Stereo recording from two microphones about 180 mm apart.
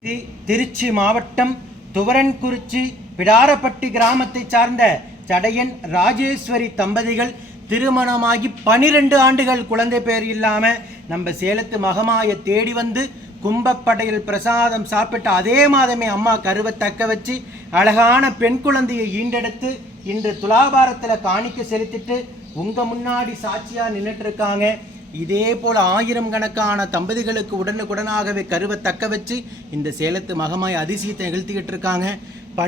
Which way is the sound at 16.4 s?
10° right (ahead or behind).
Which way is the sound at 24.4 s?
15° right (ahead or behind).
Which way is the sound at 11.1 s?
10° right (ahead or behind).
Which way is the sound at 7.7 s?
10° right (ahead or behind).